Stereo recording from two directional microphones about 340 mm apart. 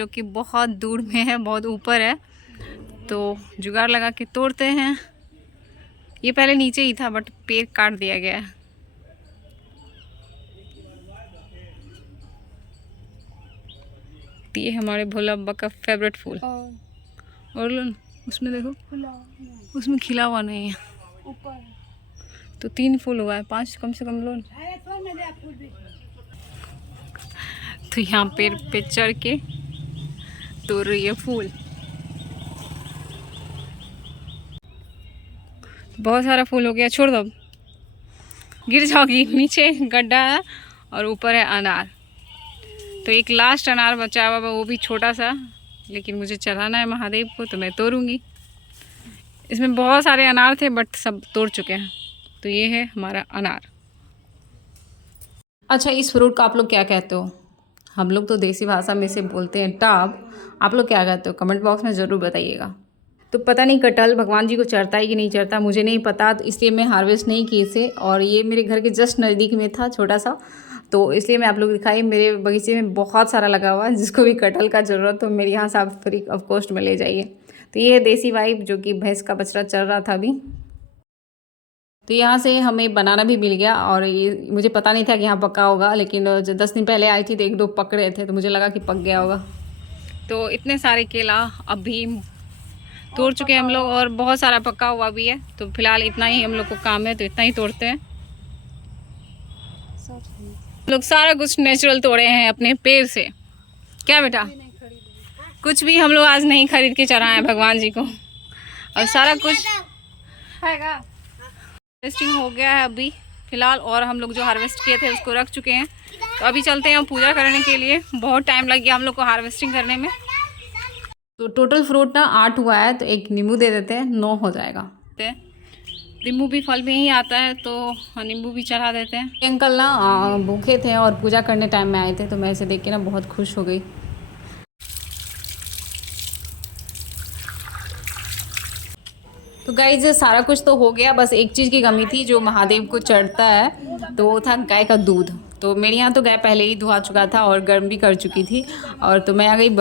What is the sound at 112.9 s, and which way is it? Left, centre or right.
Speech, centre.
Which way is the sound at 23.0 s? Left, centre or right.
Centre.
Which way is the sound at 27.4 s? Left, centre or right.
Centre.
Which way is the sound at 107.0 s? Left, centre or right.
Centre.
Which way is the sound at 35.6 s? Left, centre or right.
Centre.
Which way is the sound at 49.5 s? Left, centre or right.
Centre.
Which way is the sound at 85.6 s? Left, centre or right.
Centre.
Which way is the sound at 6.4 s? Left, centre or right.
Centre.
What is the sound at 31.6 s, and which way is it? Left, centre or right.
Vehicle, right.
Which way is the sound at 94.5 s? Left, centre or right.
Centre.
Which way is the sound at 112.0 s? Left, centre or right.
Centre.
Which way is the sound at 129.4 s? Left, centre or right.
Centre.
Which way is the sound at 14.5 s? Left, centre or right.
Centre.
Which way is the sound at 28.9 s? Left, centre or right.
Centre.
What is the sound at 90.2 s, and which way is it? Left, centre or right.
A woman's voice, centre.